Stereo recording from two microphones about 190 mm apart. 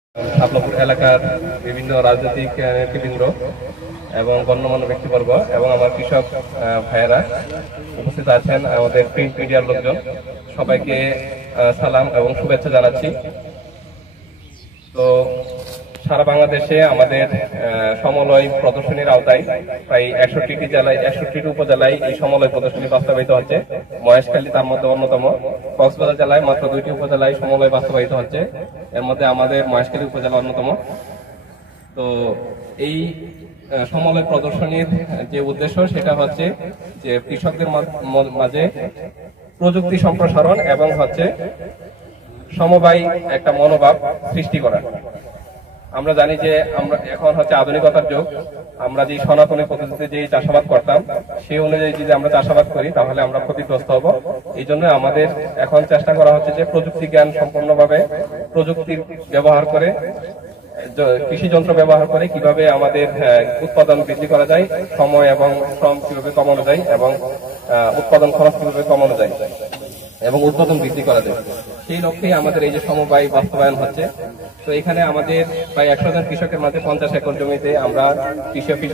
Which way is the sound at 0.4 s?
50° right (ahead or behind).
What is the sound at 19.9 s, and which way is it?
A man's voice, 45° right (ahead or behind).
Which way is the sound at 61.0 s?
45° right (ahead or behind).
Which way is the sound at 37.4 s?
30° right (ahead or behind).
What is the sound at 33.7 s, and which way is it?
A man's voice, 45° right (ahead or behind).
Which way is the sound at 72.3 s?
25° right (ahead or behind).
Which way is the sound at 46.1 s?
45° right (ahead or behind).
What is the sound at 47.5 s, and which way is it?
A man's voice, 40° right (ahead or behind).